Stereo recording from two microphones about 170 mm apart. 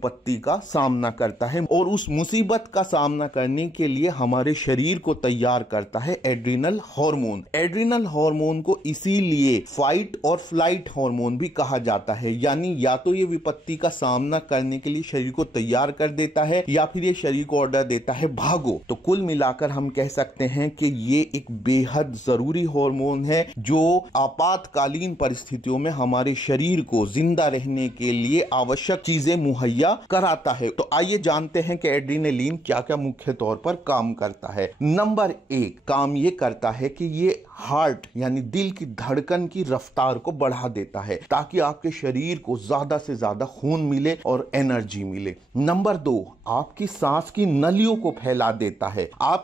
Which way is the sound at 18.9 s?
15° left (ahead or behind).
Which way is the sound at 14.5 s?
25° left (ahead or behind).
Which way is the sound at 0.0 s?
20° left (ahead or behind).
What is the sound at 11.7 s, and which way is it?
Speech, 45° left (ahead or behind).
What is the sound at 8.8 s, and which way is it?
Speech, 25° left (ahead or behind).